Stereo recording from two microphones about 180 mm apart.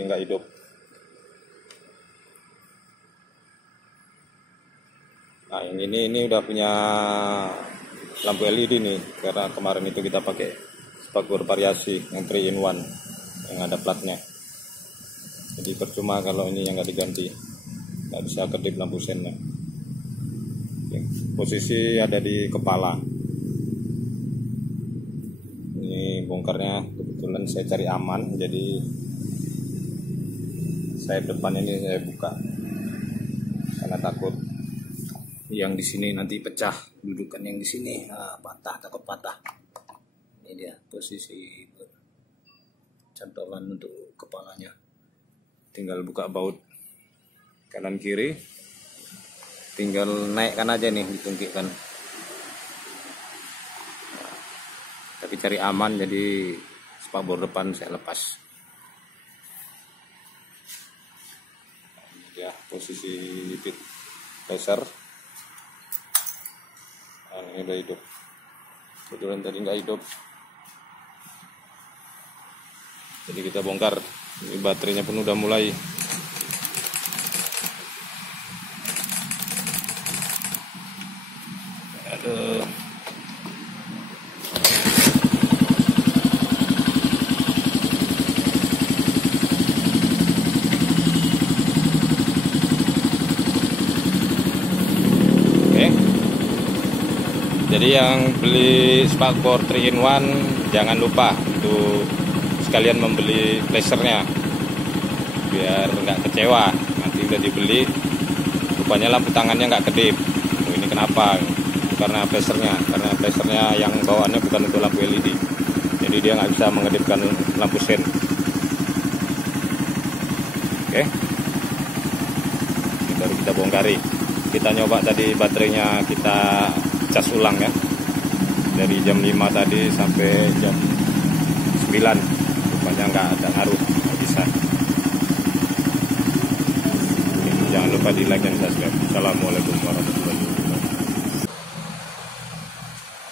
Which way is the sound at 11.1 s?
20° left (ahead or behind).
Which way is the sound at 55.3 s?
10° left (ahead or behind).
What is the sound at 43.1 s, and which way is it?
Speech, 20° left (ahead or behind).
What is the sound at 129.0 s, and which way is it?
Speech, 10° left (ahead or behind).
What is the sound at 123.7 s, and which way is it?
Speech, 5° left (ahead or behind).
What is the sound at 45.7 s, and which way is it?
Speech, 15° left (ahead or behind).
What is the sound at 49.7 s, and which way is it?
Speech, 15° left (ahead or behind).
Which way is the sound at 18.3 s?
20° left (ahead or behind).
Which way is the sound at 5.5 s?
20° left (ahead or behind).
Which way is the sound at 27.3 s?
20° left (ahead or behind).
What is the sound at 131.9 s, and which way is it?
Speech, 10° left (ahead or behind).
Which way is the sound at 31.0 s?
15° left (ahead or behind).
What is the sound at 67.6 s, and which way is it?
Speech, 25° left (ahead or behind).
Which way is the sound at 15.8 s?
20° left (ahead or behind).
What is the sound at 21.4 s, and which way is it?
Mantra, 20° left (ahead or behind).